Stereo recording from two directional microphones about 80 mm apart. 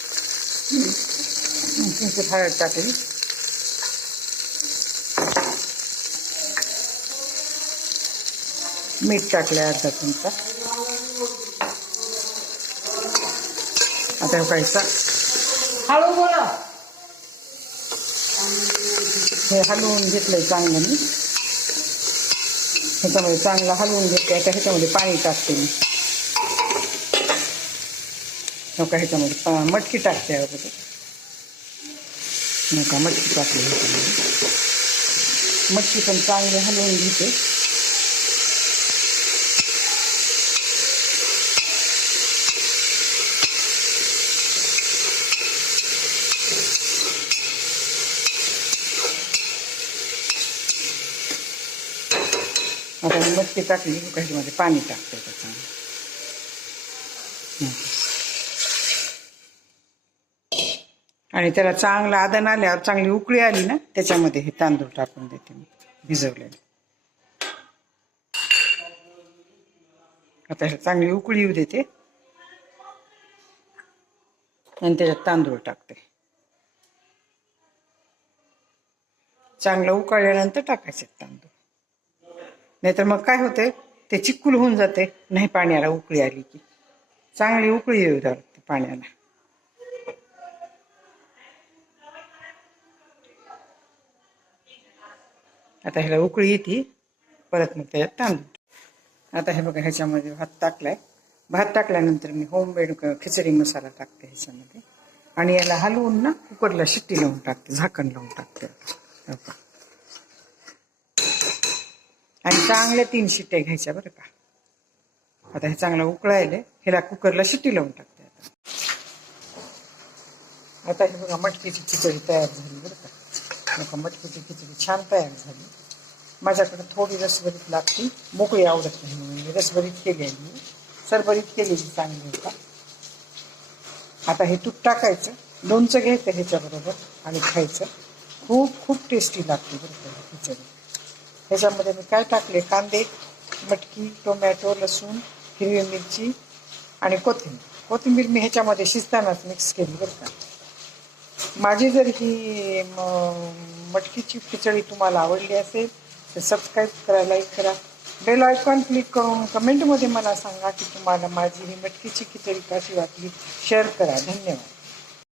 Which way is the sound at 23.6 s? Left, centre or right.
Right.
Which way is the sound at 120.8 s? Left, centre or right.
Right.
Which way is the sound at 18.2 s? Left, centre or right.
Right.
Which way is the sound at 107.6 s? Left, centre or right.
Right.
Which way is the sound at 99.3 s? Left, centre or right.
Right.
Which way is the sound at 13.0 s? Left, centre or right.
Right.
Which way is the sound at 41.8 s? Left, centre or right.
Right.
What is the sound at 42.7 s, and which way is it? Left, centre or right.
Sizzle, right.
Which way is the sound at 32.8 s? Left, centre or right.
Right.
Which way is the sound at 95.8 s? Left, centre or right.
Right.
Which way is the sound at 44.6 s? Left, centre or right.
Right.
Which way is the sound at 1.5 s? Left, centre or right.
Right.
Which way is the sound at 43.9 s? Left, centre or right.
Right.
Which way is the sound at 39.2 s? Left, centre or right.
Right.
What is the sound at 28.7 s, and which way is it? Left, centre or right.
Speech, right.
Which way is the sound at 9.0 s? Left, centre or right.
Right.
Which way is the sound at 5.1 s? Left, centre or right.
Right.